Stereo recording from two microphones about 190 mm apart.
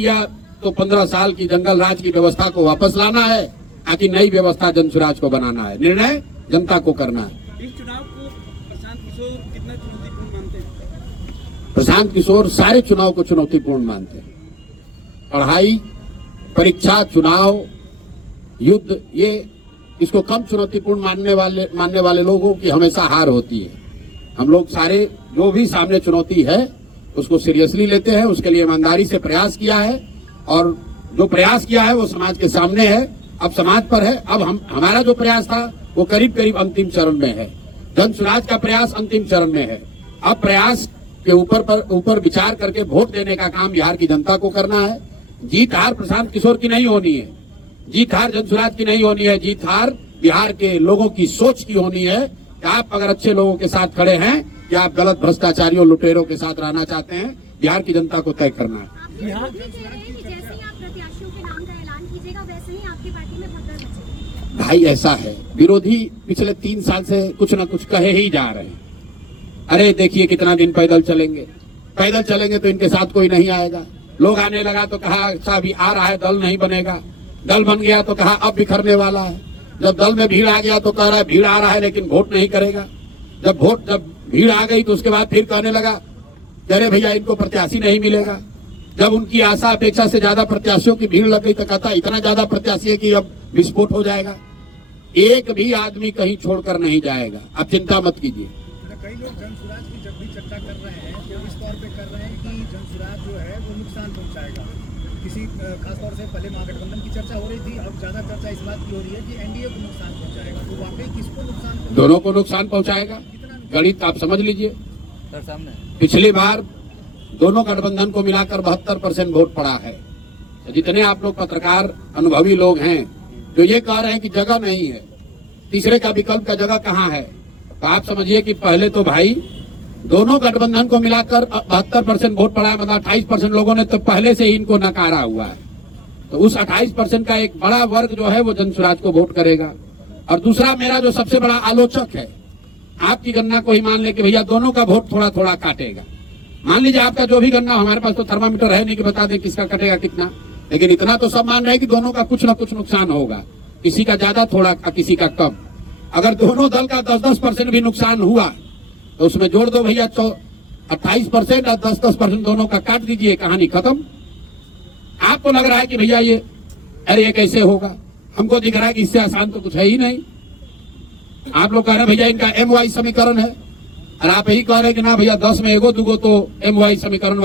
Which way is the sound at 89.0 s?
30° left (ahead or behind).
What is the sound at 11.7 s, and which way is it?
A man's voice, 30° left (ahead or behind).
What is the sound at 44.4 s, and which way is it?
A man's voice, 30° left (ahead or behind).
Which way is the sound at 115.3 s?
10° left (ahead or behind).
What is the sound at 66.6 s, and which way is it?
A man's voice, 30° left (ahead or behind).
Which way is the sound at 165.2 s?
30° left (ahead or behind).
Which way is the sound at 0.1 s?
30° left (ahead or behind).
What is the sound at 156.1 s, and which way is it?
A man's voice, 30° left (ahead or behind).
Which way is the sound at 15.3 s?
30° left (ahead or behind).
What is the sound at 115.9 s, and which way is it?
A man's voice, 30° left (ahead or behind).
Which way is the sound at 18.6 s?
30° left (ahead or behind).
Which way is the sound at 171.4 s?
30° left (ahead or behind).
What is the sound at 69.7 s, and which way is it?
A man's voice, 30° left (ahead or behind).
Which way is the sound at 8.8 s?
70° right (ahead or behind).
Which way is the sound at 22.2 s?
30° left (ahead or behind).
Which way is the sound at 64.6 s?
30° left (ahead or behind).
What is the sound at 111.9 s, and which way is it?
A man's voice, 30° left (ahead or behind).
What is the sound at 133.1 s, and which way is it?
A man's voice, 30° left (ahead or behind).